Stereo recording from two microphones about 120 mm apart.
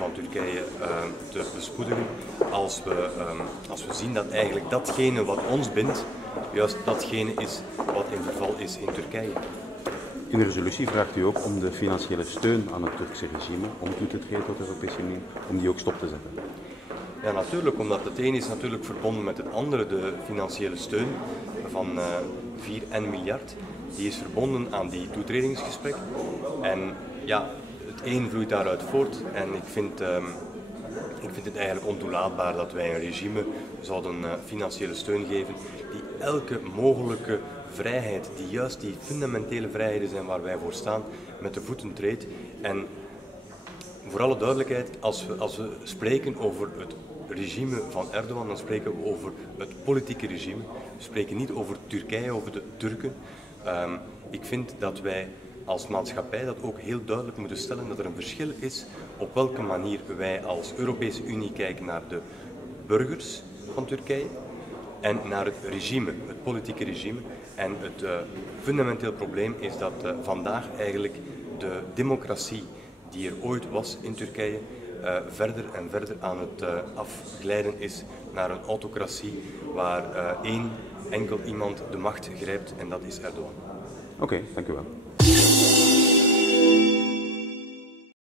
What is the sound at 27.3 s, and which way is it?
A man's voice, centre (ahead or behind).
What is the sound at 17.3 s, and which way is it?
Speech, centre (ahead or behind).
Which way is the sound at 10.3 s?
25° left (ahead or behind).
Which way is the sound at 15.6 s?
20° left (ahead or behind).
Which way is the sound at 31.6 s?
Centre (ahead or behind).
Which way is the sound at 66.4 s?
Centre (ahead or behind).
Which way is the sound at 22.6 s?
Centre (ahead or behind).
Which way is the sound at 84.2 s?
30° left (ahead or behind).